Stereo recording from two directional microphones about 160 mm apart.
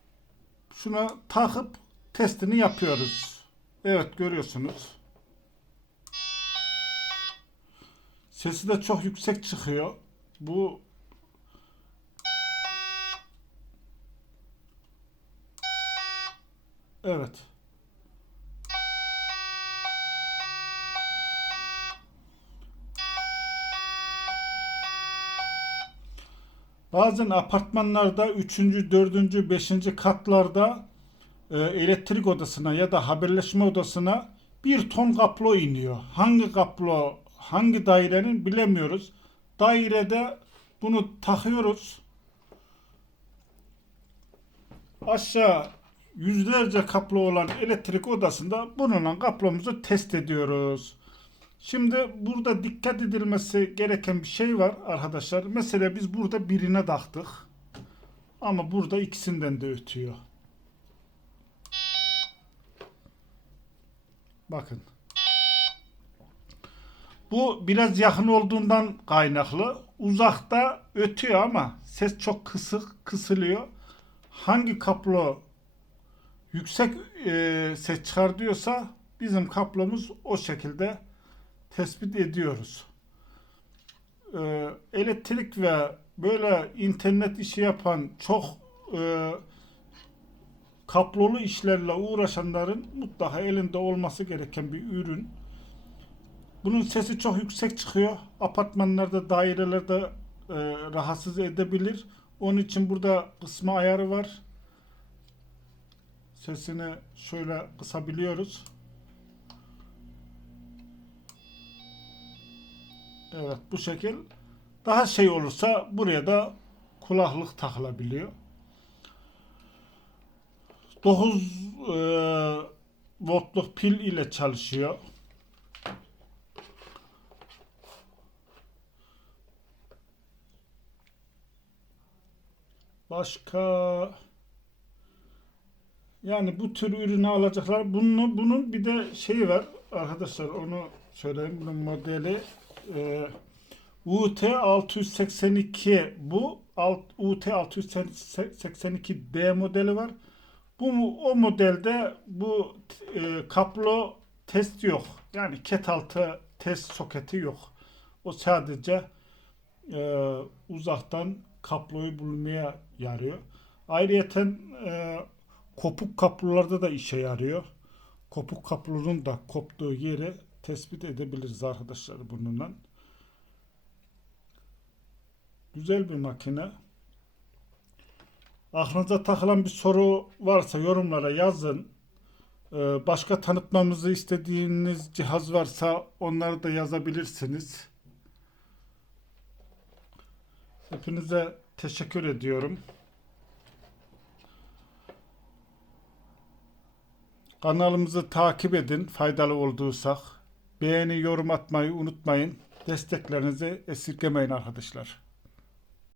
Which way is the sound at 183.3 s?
40° left (ahead or behind).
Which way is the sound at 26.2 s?
40° left (ahead or behind).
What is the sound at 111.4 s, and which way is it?
Music, 70° left (ahead or behind).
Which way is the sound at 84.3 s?
25° left (ahead or behind).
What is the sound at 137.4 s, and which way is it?
Speech, 35° left (ahead or behind).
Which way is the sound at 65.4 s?
10° right (ahead or behind).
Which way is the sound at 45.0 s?
65° left (ahead or behind).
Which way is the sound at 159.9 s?
40° left (ahead or behind).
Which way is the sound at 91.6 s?
35° left (ahead or behind).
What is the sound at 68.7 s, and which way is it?
Speech, 25° left (ahead or behind).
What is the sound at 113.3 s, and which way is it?
Speech, 30° left (ahead or behind).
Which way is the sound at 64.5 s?
30° left (ahead or behind).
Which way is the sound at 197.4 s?
35° left (ahead or behind).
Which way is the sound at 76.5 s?
30° left (ahead or behind).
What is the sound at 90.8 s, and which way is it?
Speech, 35° left (ahead or behind).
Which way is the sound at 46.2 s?
35° left (ahead or behind).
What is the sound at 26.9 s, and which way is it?
Speech, 35° left (ahead or behind).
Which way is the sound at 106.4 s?
30° left (ahead or behind).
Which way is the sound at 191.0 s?
30° left (ahead or behind).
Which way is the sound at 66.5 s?
25° left (ahead or behind).